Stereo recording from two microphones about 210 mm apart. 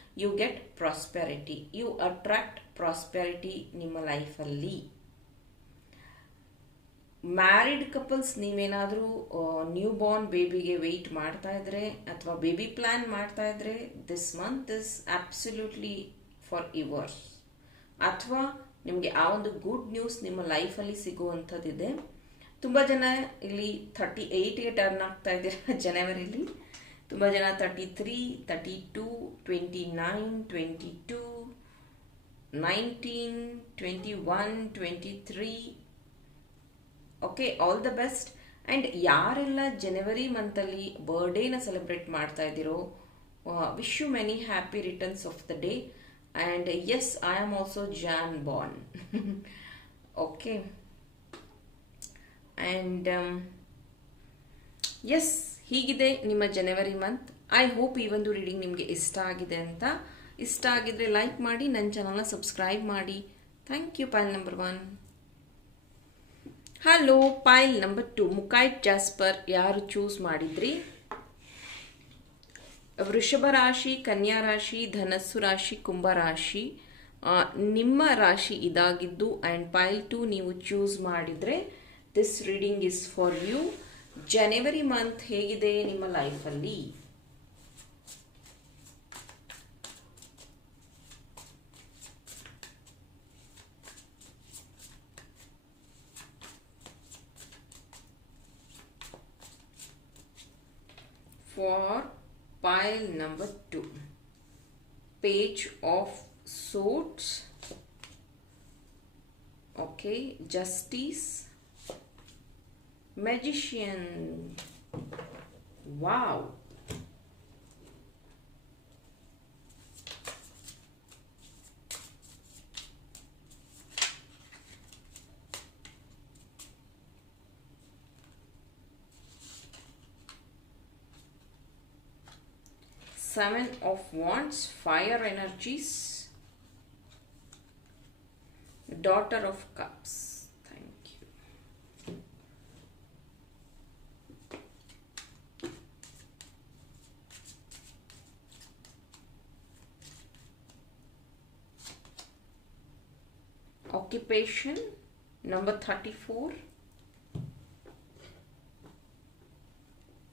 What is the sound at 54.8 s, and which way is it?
Finger snapping, 55° left (ahead or behind).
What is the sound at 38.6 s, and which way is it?
A woman's voice, 45° left (ahead or behind).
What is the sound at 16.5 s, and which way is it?
A woman's voice, 45° left (ahead or behind).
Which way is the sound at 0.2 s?
40° left (ahead or behind).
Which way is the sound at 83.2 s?
55° left (ahead or behind).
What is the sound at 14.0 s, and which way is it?
A woman's voice, 45° left (ahead or behind).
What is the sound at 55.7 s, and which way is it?
A woman's voice, 50° left (ahead or behind).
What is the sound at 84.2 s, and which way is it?
A woman's voice, 40° left (ahead or behind).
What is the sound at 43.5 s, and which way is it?
A woman's voice, 40° left (ahead or behind).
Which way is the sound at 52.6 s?
45° left (ahead or behind).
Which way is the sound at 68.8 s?
50° left (ahead or behind).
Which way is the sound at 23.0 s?
40° left (ahead or behind).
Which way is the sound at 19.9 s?
40° left (ahead or behind).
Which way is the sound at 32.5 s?
45° left (ahead or behind).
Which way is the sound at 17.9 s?
40° left (ahead or behind).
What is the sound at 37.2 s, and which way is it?
A woman's voice, 45° left (ahead or behind).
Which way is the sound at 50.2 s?
40° left (ahead or behind).